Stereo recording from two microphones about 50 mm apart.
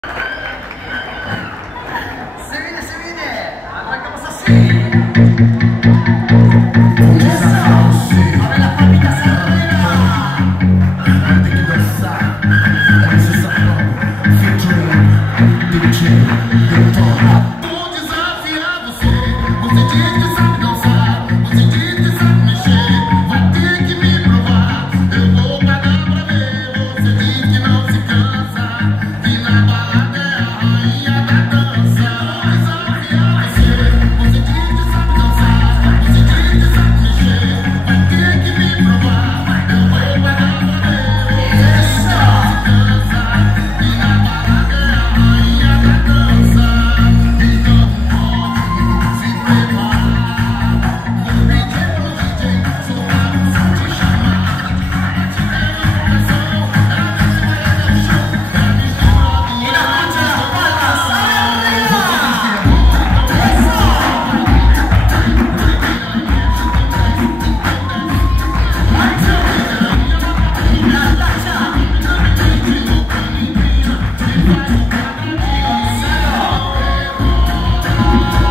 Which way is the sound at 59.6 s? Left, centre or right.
Right.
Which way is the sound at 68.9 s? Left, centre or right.
Right.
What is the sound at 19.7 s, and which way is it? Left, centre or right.
Music, right.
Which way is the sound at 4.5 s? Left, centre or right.
Right.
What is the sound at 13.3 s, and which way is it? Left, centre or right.
Music, right.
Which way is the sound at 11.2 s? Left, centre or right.
Right.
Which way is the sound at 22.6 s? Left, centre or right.
Right.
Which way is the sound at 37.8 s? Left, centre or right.
Right.